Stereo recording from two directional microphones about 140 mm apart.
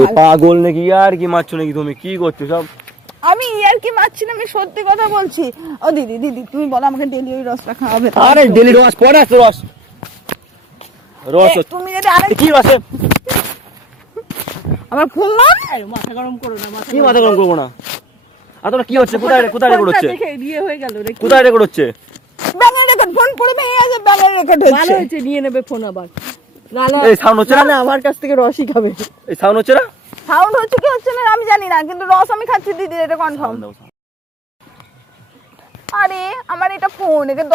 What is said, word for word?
পাগল নাকি আর কি মারছো নাকি তুমি? কি করছো সব? আমি আর কি মারছি না, আমি সত্যি কথা বলছি। ও দিদি দিদি তুমি বলো আমাকে ডেলি ওই রসটা খাওয়াবে? আরে ডেলি রস পড়ে আসছে, রস রস তুমি যদি আরে কি রস আমার ফুললাম। মাথা গরম করো না। কি মাথা গরম করব না? আর তোরা কি হচ্ছে? কোথায় কোথায় রেকর্ড হচ্ছে? দেখে বিয়ে হয়ে গেল রে। কোথায় রেকর্ড হচ্ছে? ব্যাঙের রেকর্ড ফোন পড়ে ভেঙে গেছে। ব্যাঙের রেকর্ড হচ্ছে। ভালো হচ্ছে, নিয়ে নেবে ফোন আবার। না না এই সাউন্ড হচ্ছে না, আমার কাছ থেকে রসই খাবে। এই সাউন্ড হচ্ছে না? সাউন্ড হচ্ছে কি হচ্ছে না আমি জানি না, কিন্তু রস আমি খাচ্ছি দিদি, এটা কনফার্ম। আরে আমার এটা ফোন, এটা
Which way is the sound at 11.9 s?
5° right (ahead or behind).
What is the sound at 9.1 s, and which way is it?
Speech, 90° right.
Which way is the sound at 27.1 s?
5° right (ahead or behind).